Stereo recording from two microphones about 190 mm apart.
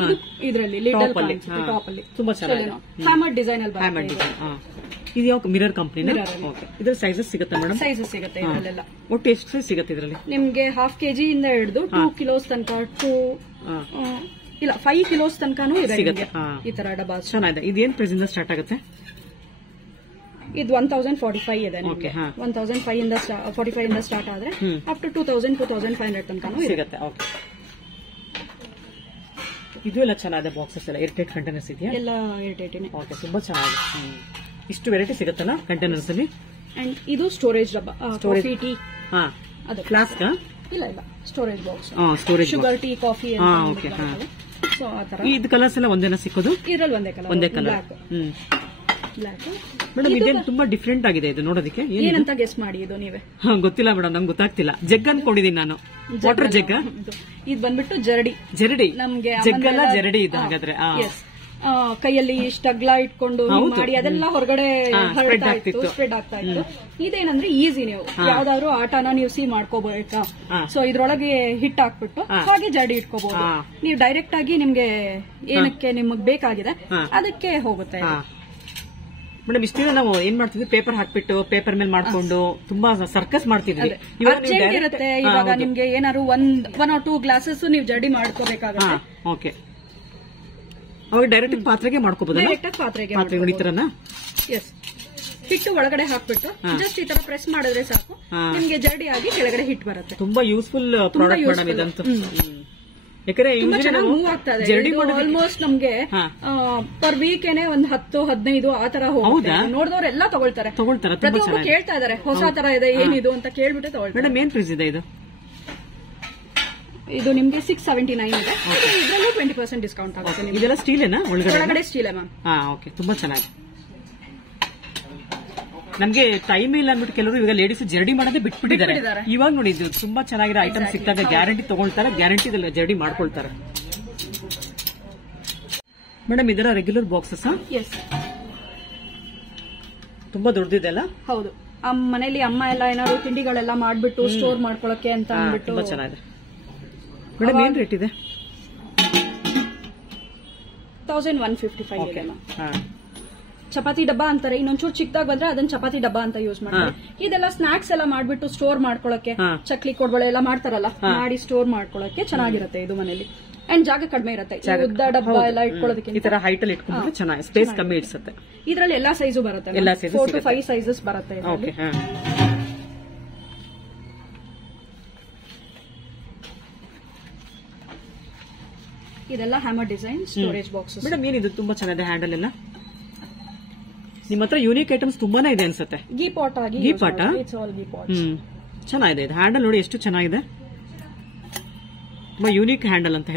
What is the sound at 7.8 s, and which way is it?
A woman's voice, 45° right (ahead or behind).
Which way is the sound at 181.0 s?
60° left (ahead or behind).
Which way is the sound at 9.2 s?
65° left (ahead or behind).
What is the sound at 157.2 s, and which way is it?
A woman's voice, 35° right (ahead or behind).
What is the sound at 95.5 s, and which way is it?
A woman's voice, 55° right (ahead or behind).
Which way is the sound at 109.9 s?
55° right (ahead or behind).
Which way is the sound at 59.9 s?
60° left (ahead or behind).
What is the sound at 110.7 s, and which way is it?
Speech, 55° left (ahead or behind).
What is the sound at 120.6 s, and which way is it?
Speech, 65° left (ahead or behind).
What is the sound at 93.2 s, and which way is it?
Speech, 60° left (ahead or behind).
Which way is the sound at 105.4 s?
50° right (ahead or behind).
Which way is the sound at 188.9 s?
60° left (ahead or behind).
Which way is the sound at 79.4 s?
55° left (ahead or behind).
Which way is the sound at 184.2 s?
50° left (ahead or behind).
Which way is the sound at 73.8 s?
50° right (ahead or behind).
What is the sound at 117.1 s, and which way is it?
A woman's voice, 35° right (ahead or behind).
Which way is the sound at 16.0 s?
65° left (ahead or behind).